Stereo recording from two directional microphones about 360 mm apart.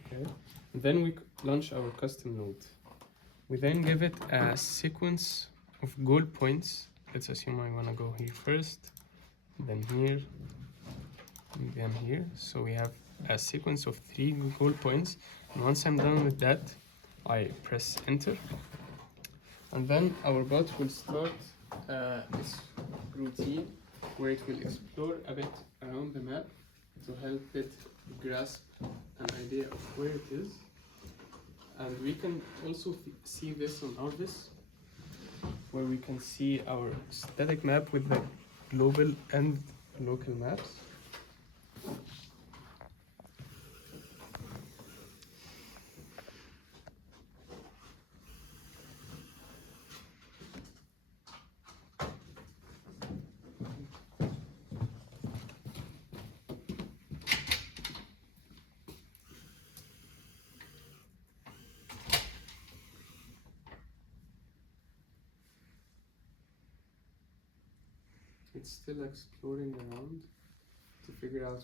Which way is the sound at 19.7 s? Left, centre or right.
Left.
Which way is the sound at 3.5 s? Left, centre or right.
Left.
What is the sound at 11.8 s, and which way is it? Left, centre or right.
Speech, left.